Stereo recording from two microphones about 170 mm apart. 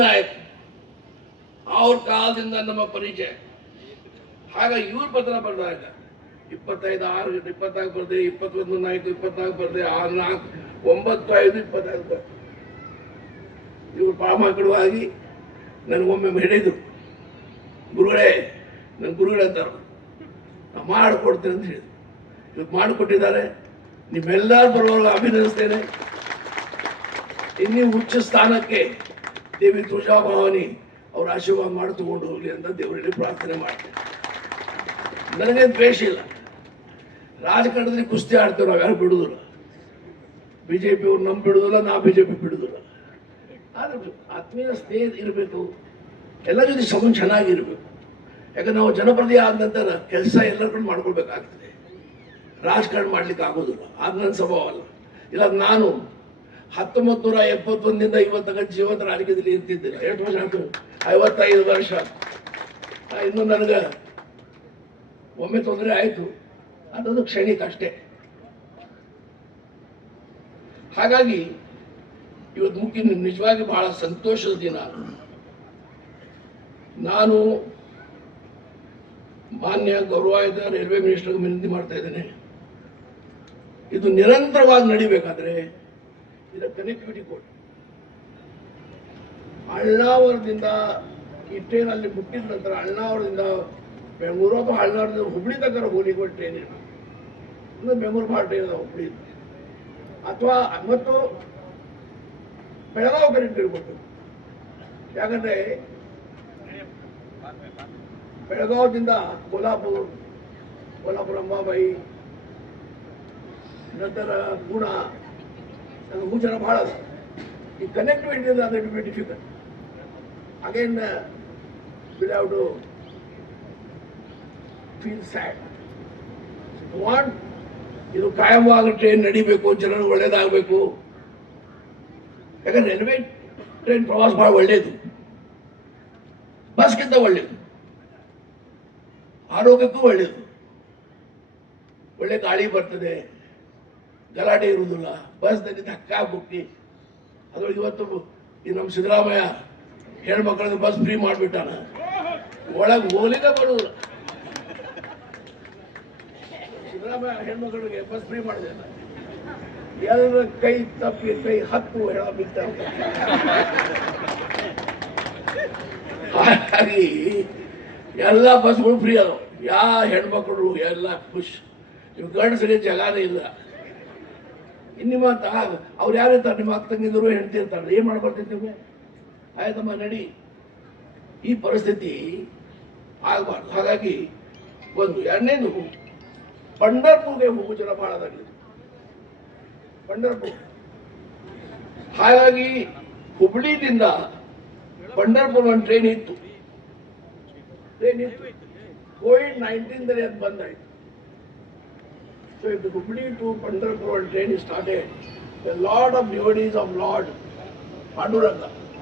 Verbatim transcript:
ಆಯ್ತು, ಅವ್ರ ಕಾಲದಿಂದ ನಮ್ಮ ಪರಿಚಯ. ಹಾಗಾಗಿ ಇವ್ರ ಪತ್ರ ಬರೆದಾಗ ಇಪ್ಪತ್ತೈದು ಆರು ಇಪ್ಪತ್ನಾಲ್ಕು ಬರ್ದೆ, ಇಪ್ಪತ್ತೊಂದು ನಾಲ್ಕು ಇಪ್ಪತ್ನಾಲ್ಕು ಬರ್ದೆ, ಆರು ನಾಲ್ಕು ಒಂಬತ್ತು ಐದು ಇಪ್ಪತ್ತೈದು ಬರ್ದೆ. ಇವ್ರು ಪ್ರಾಮಾಣಿಕವಾಗಿ ನನಗೊಮ್ಮೆ ಹೇಳಿದ್ರು, ಗುರುಗಳೇ ನನ್ನ ಗುರುಗಳಂತಾರ ನಾ ಮಾಡಿಕೊಡ್ತೇನೆ ಅಂತ ಹೇಳಿದ್ರು. ಇವತ್ತು ಮಾಡಿಕೊಟ್ಟಿದ್ದಾರೆ. ನಿಮ್ಮೆಲ್ಲರ ಬರುವಾಗ ಅಭಿನಂದಿಸ್ತೇನೆ. ಇನ್ನೂ ಉಚ್ಚ ಸ್ಥಾನಕ್ಕೆ ದೇವಿ ತುಳಜಾ ಭವಾನಿ ಅವ್ರ ಆಶೀರ್ವಾದ ಮಾಡಿ ತಗೊಂಡು ಹೋಗ್ಲಿ ಅಂತ ದೇವರಲ್ಲಿ ಪ್ರಾರ್ಥನೆ ಮಾಡ್ತೇನೆ. ನನಗೇನು ದ್ವೇಷ ಇಲ್ಲ. ರಾಜಕಾರಣದಲ್ಲಿ ಕುಸ್ತಿ ಆಡ್ತೇವೆ, ನಾವು ಯಾರು ಬಿಡುದಿಲ್ಲ. ಬಿ ಜೆ ಪಿ ಅವ್ರು ನಮ್ಮ ಬಿಡುದಿಲ್ಲ, ನಾವು ಬಿ ಜೆ ಪಿ ಬಿಡುದಿಲ್ಲ. ಆದರೆ ಆತ್ಮೀಯ ಸ್ನೇಹ ಇರಬೇಕು, ಎಲ್ಲ ಜೊತೆ ಸಂಬಂಧ ಚೆನ್ನಾಗಿರ್ಬೇಕು. ಯಾಕಂದ್ರೆ ನಾವು ಜನಪ್ರತಿನಿಧಿ ಆದ ನಂತರ ಕೆಲಸ ಎಲ್ಲರ ಕಡೆ ಮಾಡ್ಕೊಳ್ಬೇಕಾಗ್ತದೆ. ರಾಜಕಾರಣ ಮಾಡ್ಲಿಕ್ಕೆ ಆಗೋದಿಲ್ಲ, ಅದು ನನ್ನ ಸ್ವಭಾವ ಅಲ್ಲ. ಇಲ್ಲ, ನಾನು ಹತ್ತೊಂಬತ್ತು ನೂರ ಎಪ್ಪತ್ತೊಂದರಿಂದ ಇವತ್ತಕ್ಕ ಜೀವಂತ ರಾಜಕೀಯದಲ್ಲಿ ಇರ್ತಿದ್ದಿಲ್ಲ. ಎಷ್ಟು ವರ್ಷ ಆಯ್ತು? ಐವತ್ತೈದು ವರ್ಷ. ಇನ್ನು ನನಗೆ ಒಮ್ಮೆ ತೊಂದರೆ ಆಯಿತು, ಅದೊಂದು ಕ್ಷಣಿಕ ಅಷ್ಟೇ. ಹಾಗಾಗಿ ಇವತ್ತು ಮುಖ್ಯ ನಿಜವಾಗಿ ಬಹಳ ಸಂತೋಷದ ದಿನ. ನಾನು ಮಾನ್ಯ ಗೌರವಾಯುತ ರೈಲ್ವೆ ಮಿನಿಸ್ಟರ್ಗೆ ವಿನಂತಿ ಮಾಡ್ತಾ ಇದ್ದೇನೆ, ಇದು ನಿರಂತರವಾಗಿ ನಡಿಬೇಕಾದ್ರೆ ಇದರ ಕನೆಕ್ಟಿವಿಟಿ ಕೊಡಿ. ಅಳ್ನಾವರದಿಂದ ಈ ಟ್ರೈನ್ ಅಲ್ಲಿ ಮುಟ್ಟಿದ ನಂತರ ಅಳ್ನಾವರದಿಂದ ಬೆಂಗಳೂರು ಅಥವಾ ಅಳ್ನಾವರದಿಂದ ಹುಬ್ಳಿ ತನಕ ಹೋಗ್ಲಿಕ್ಕೆ ಒಂದು ಟ್ರೈನ್ ಇರಬೇಕು. ಅಂದರೆ ಬೆಂಗಳೂರು ಭಾಳ ಟ್ರೈನ್ ಅದಾವೆ ಹುಬ್ಳಿ, ಅಥವಾ ಮತ್ತು ಬೆಳಗಾವಿ ಕನೆಕ್ಟ್ ಇರ್ಬೇಕು. ಯಾಕಂದರೆ ಬೆಳಗಾವದಿಂದ ಕೋಲ್ಹಾಪುರ, ಕೋಲ್ಹಾಪುರ ಅಂಬಾಬಾಯಿ, ನಂತರ ಪೂಣ, ಮೂರು ಜನ ಭಾಳ ಅದ. ಈ ಕನೆಕ್ಟಿವಿಟಿ ಅಂದರೆ ಅದು it be difficult. Again will have to feel sad. Want ಇದು ಕಾಯಮವಾಗಿ ಟ್ರೈನ್ ನಡಿಬೇಕು, ಜನರು ಒಳ್ಳೇದಾಗಬೇಕು. ಯಾಕಂದ್ರೆ ರೈಲ್ವೆ ಟ್ರೈನ್ ಪ್ರವಾಸ ಭಾಳ ಒಳ್ಳೆಯದು, ಬಸ್ಗಿಂತ ಒಳ್ಳೆಯದು, ಆರೋಗ್ಯಕ್ಕೂ ಒಳ್ಳೆಯದು. ಒಳ್ಳೆ ಗಾಳಿ ಬರ್ತದೆ, ಗಲಾಟೆ ಇರುವುದಿಲ್ಲ. ಬಸ್ನಲ್ಲಿ ಧಕ್ಕ ಬುಕ್ಕಿ ಅದ್ರೊಳಗೆ ಇವತ್ತು ಈ ನಮ್ಮ ಸಿದ್ದರಾಮಯ್ಯ ಹೆಣ್ಮಕ್ಳಿಗೆ ಬಸ್ ಫ್ರೀ ಮಾಡಿಬಿಟ್ಟಾನ, ಒಳಗೆ ಹೋಗ್ಲಿಕ್ಕೆ ಬರುವುದಿಲ್ಲ. ಸಿದ್ದರಾಮಯ್ಯ ಹೆಣ್ಮಕ್ಳಿಗೆ ಬಸ್ ಫ್ರೀ ಮಾಡಿದೆ, ಎಲ್ಲರ ಕೈ ತಪ್ಪಿ ಕೈ ಹತ್ತು ಹೇಳ ಬಿಟ್ಟ. ಹಾಗಾಗಿ ಎಲ್ಲ ಬಸ್ಗಳು ಫ್ರೀ ಅದಾವ, ಯಾ ಹೆಣ್ಮಕ್ಳು ಎಲ್ಲ ಖುಷ್. ಇವು ಗಂಡಸರಿಗೆ ಜಗಾನೇ ಇಲ್ಲ. ನಿಮ್ಮ ಅವ್ರು ಯಾರು ಇರ್ತಾರೆ, ನಿಮ್ಮ ಅಕ್ಕ ತಂಗಿದ್ರು ಹೆಂಡತಿ ಇರ್ತಾರೆ, ಏನು ಮಾಡ್ಬರ್ತಿದ್ದೀವಿ? ಆಯ್ತಮ್ಮ ನಡಿ. ಈ ಪರಿಸ್ಥಿತಿ ಆಗಬಾರ್ದು. ಹಾಗಾಗಿ ಒಂದು ಎರಡನೇದು, ಪಂಢರ್ಪುರ್ಗೆ ಹೋಗೋ ಜನ ಭಾಳ ಅದಾಗಲಿ ಪಂಢರ್ಪುರ್. ಹಾಗಾಗಿ ಹುಬ್ಳಿದಿಂದ ಪಂಢರ್ಪುರ್ ಒಂದು ಟ್ರೈನ್ ಇತ್ತು, ಟ್ರೈನ್ ಇತ್ತು ಕೋವಿಡ್ ನೈನ್ಟೀನ್ದಲ್ಲಿ ಅದು ಬಂದಾಯಿತು. So if the Hubli to Pandharpur train is started, a lot of devotees of Lord Panduranga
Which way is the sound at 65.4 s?
65° right (ahead or behind).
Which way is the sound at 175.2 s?
75° right (ahead or behind).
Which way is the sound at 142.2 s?
70° right (ahead or behind).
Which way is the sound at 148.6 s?
70° right (ahead or behind).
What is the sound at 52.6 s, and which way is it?
A man's voice, 80° right.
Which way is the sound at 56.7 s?
90° right.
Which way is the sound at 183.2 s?
70° right (ahead or behind).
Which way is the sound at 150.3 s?
65° right (ahead or behind).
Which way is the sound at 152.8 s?
90° right.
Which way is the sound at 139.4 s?
75° right (ahead or behind).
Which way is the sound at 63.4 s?
65° right (ahead or behind).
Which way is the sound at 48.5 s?
75° right (ahead or behind).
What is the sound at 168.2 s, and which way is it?
A man's voice, 70° right (ahead or behind).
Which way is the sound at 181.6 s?
75° right (ahead or behind).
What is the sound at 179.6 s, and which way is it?
A man's voice, 75° right (ahead or behind).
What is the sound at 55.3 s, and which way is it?
A man's voice, 80° right.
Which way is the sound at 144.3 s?
70° right (ahead or behind).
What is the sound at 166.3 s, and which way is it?
A man's voice, 75° right (ahead or behind).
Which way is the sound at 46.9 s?
80° right.